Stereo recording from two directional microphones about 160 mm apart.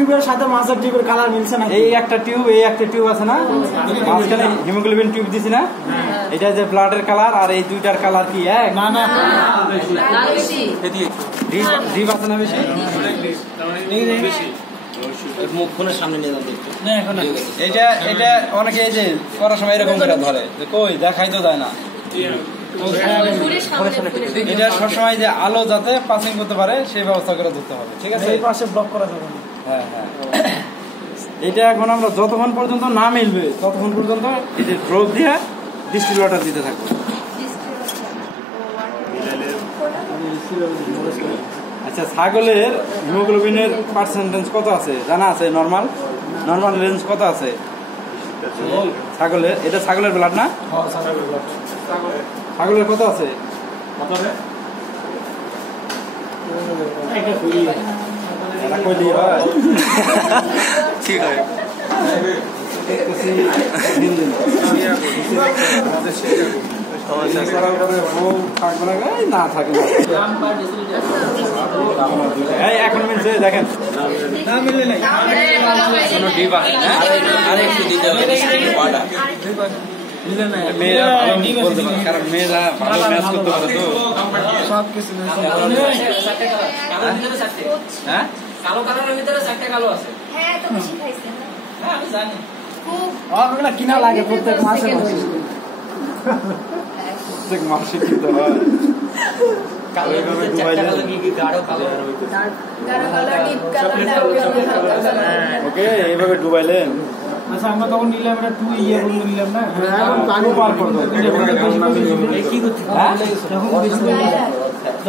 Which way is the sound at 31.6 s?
5° left (ahead or behind).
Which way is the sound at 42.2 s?
10° left (ahead or behind).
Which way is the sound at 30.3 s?
5° left (ahead or behind).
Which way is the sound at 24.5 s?
25° left (ahead or behind).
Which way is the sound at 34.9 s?
10° left (ahead or behind).